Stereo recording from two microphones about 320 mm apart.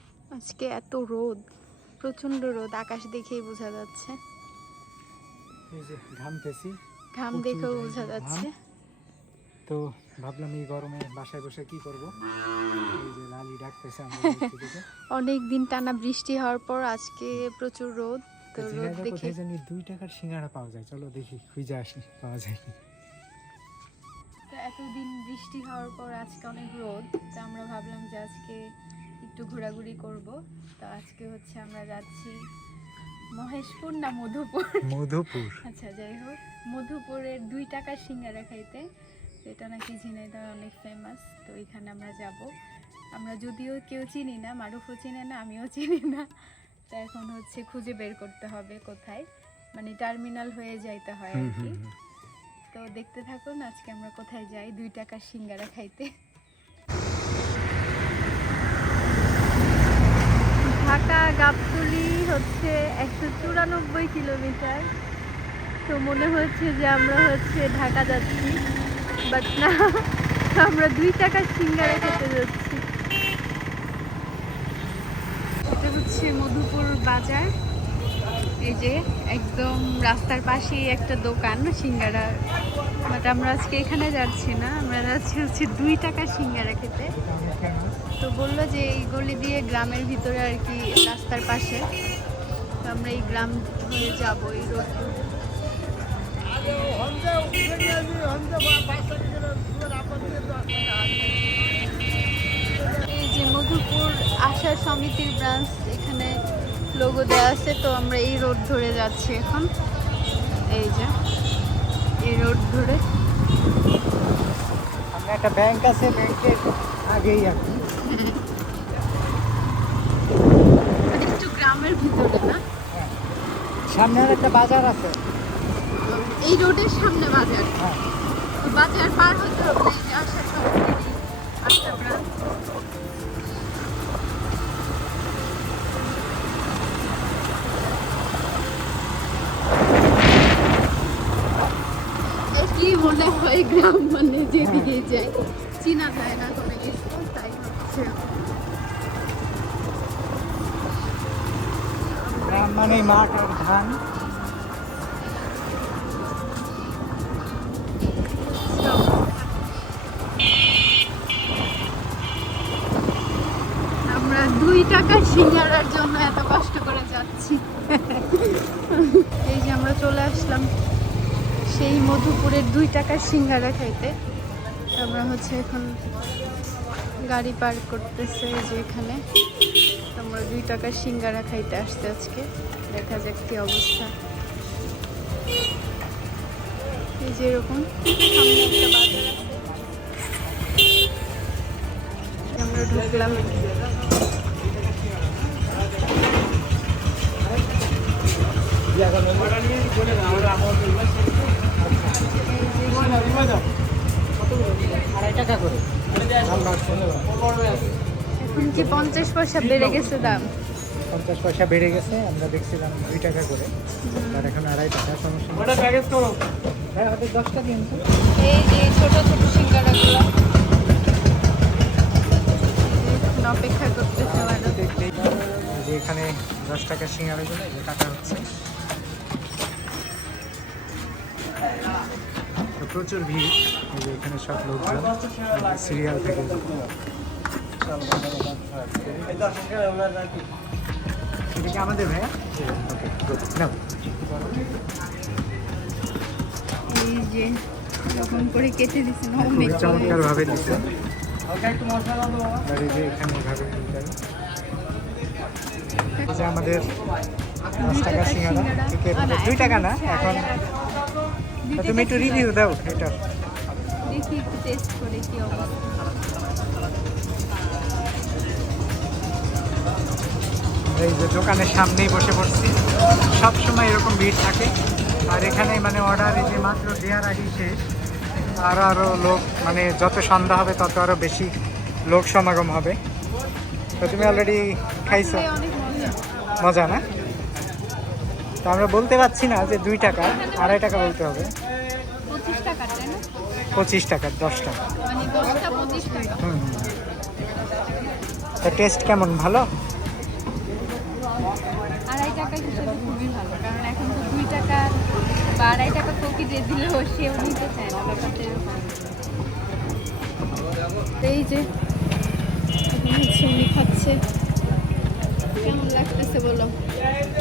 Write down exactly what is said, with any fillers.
আজকে এত রোদ, প্রচন্ড রোদ, আকাশ দেখেই বোঝা যাচ্ছে। এই যে ঘামতেছি, ঘাম দেখেও বোঝা যাচ্ছে। তো ভাবলাম এই গরমে বাসায় বসে কি করব, এই যে লালি ডাকতেছে আমাদের দিকে। অনেক দিন টানা বৃষ্টি হওয়ার পর আজকে প্রচুর রোদ। তো রোদ দেখে জানি দুই টাকার সিঙ্গাড়া পাওয়া যায়, চলো দেখি খুঁজে আসি পাওয়া যায় কি। তো এতদিন বৃষ্টি হওয়ার পর আজকে অনেক রোদ, তো আমরা ভাবলাম যে আজকে একটু ঘোরাঘুরি করব। তো আজকে হচ্ছে আমরা যাচ্ছি মহেশপুর না মধুপুর, মধুপুর আচ্ছা যাই হোক, মধুপুরের দুই টাকার সিঙ্গারা খাইতে, এটা নাকি ঝিনাইদহে অনেক ফেমাস। তো ওইখানে আমরা যাব। আমরা যদিও কেউ চিনি না, মারুফও চিনে না, আমিও চিনি না। তো এখন হচ্ছে খুঁজে বের করতে হবে কোথায়, মানে টার্মিনাল হয়ে যাইতে হয় আর কি। তো দেখতে থাকুন আজকে আমরা কোথায় যাই দুই টাকার সিঙ্গারা খাইতে। ঢাকা গাবতলী হচ্ছে একশো চুরানব্বই কিলোমিটার। তো মনে হচ্ছে যে আমরা হচ্ছে ঢাকা যাচ্ছি, বাট না, আমরা দুই টাকার সিঙ্গারা খেতে যাচ্ছি। এটা হচ্ছে মধুপুর বাজার। এই যে একদম রাস্তার পাশেই একটা দোকান সিঙ্গারা, বাট আমরা আজকে এখানে যাচ্ছি না, আমরা যাচ্ছি হচ্ছে দুই টাকার সিঙ্গারা খেতে। তো বললো যে এই গলি দিয়ে গ্রামের ভিতরে আর কি, রাস্তার পাশে। তো আমরা এই গ্রাম হয়ে যাবো এই রোড। এই যে মধুপুর আশা সমিতির ব্রাঞ্চ, এখানে লোগো দেওয়া আছে। তো আমরা এই রোড ধরে যাচ্ছি এখন, এই যে এই রোড ধরে। আমরা একটা ব্যাংক আছে, ব্যাংকের আগেই আর কি, একটু গ্রামের ভিতরে না, সামনে আর একটা বাজার আছে। এই রোডের সামনে বাজার, তো বাজার পার হতে হবে। এই যে আশা সমিতি আশা ব্রাঞ্চ। কি মনে হয় গ্রাম মানে যেদিকে যায় চিনা যায় না কোনো কিছু, তাই হচ্ছে গ্রাম মানে মাঠ আর ধান। আমরা দুই টাকার সিঙ্গারার জন্য এত কষ্ট করে যাচ্ছি। এই যে আমরা চলে আসলাম সেই মধুপুরের দুই টাকার সিঙ্গারা খাইতে। আমরা হচ্ছে এখন গাড়ি পার্ক করতেছে যে এখানে। আমরা দুই টাকার সিঙ্গারা খাইতে আসতে আজকে, দেখা যাক কি অবস্থা। এই যে এরকম সামনে একটা বাজার আছে, আমরা ঢুকলাম। এখন কি পঞ্চাশ পয়সা বেড়ে গেছে দাম? পঞ্চাশ পয়সা বেড়ে গেছে, আমরা দেখছিলাম দুই টাকা করে, আর এখন আড়াই টাকা। সমস্যা হ্যাঁ, হাতে দশটা দিন। এই যে ছোট ছোট সিঙ্গারাগুলো অপেক্ষা করতেছে মানে দেখতে, যে এখানে দশ টাকার সিঙ্গারাগুলো এই যে কাটা হচ্ছে। প্রচুর ভিড়, এই যে এখানে সব লোকজন সিরিয়াল থেকে। এটা কি আমাদের ভাইয়া? Okay good. নাও এই যে এরকম করে কেটে দিছেন, অনেক চমৎকার ভাবে দিছেন। ওকে একটু মশলা দাও বাবা। আর এই যে এখানে ভাবে দিতে হবে। এই যে আমাদের দশ টাকা সিঙ্গারা, দুই টাকা না এখন। তুমি একটু রিভিউ দাও এটা, দেখি একটু টেস্ট করে কি অবস্থা। এই যে দোকানের সামনেই বসে পড়ছি, সব সময় এরকম ভিড় থাকে। আর এখানে মানে অর্ডার এই যে মাত্র দেওয়ার আগেই শেষ, আরও আরও লোক, মানে যত সন্ধ্যা হবে তত আরও বেশি লোক সমাগম হবে। তো তুমি অলরেডি খাইছো? মজা না? তো আমরা বলতে পারছি না যে দুই টাকা, আড়াই টাকা বলতে হবে। পঁচিশ টাকার দশ টাকা। হুম, তো টেস্ট কেমন? ভালো? আড়াই টাকা হিসেবে খুবই ভালো, কারণ এখন তো দুই টাকা বা আড়াই টাকা ফকি যে দিলেও সেও নিতে চায় না ব্যাপারটা এরকম। এই যে উনি খাচ্ছে, কেমন লাগতেছে বলো?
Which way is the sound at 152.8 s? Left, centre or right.
Left.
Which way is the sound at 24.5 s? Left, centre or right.
Centre.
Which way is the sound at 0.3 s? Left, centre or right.
Centre.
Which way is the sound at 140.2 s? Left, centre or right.
Centre.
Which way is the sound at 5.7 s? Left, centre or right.
Centre.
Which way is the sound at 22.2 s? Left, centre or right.
Left.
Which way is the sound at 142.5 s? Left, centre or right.
Centre.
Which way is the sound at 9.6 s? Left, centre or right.
Centre.